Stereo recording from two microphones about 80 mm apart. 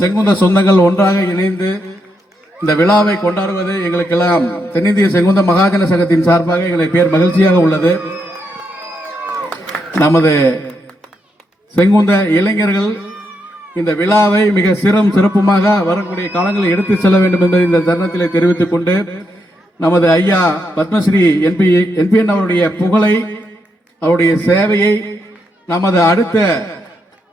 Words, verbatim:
செங்குந்த சொந்தங்கள் ஒன்றாக இணைந்து இந்த விழாவை கொண்டாடுவது எங்களுக்கெல்லாம் தென்னிந்திய செங்குந்த மகாஜன சங்கத்தின் சார்பாக எங்களுக்கு பேர் மகிழ்ச்சியாக உள்ளது. நமது செங்குந்த இளைஞர்கள் இந்த விழாவை மிக சிறம் சிறப்புமாக வரக்கூடிய காலங்களில் எடுத்து செல்ல வேண்டும் என்பதை இந்த தருணத்தில் தெரிவித்துக் கொண்டு நமது ஐயா பத்மஸ்ரீ என்பி என்பிஎன் அவருடைய புகழை அவருடைய சேவையை நமது அடுத்த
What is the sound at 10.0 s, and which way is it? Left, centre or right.
A man's voice, left.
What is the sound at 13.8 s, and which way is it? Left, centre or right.
A man's voice, left.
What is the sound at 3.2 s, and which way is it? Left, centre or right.
A man's voice, left.